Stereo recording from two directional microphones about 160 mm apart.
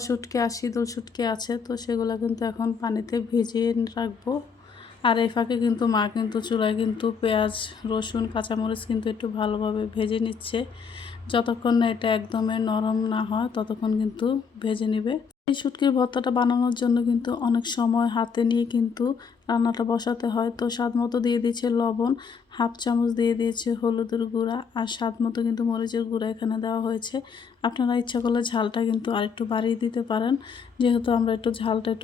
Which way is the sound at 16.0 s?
30° left (ahead or behind).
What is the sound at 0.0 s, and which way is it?
A woman's voice, 20° left (ahead or behind).